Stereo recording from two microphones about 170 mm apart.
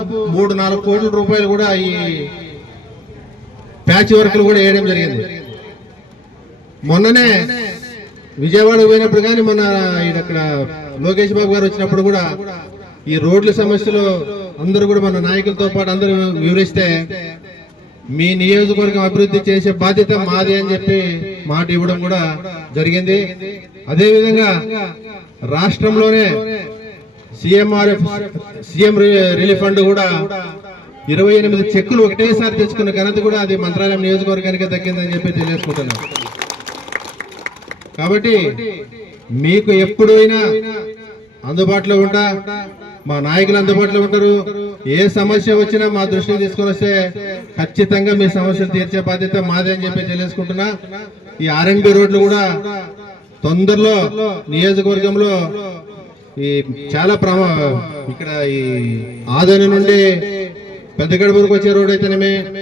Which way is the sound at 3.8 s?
30° left (ahead or behind).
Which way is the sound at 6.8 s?
30° left (ahead or behind).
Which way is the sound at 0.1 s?
30° left (ahead or behind).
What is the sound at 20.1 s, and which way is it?
A man's voice, 30° left (ahead or behind).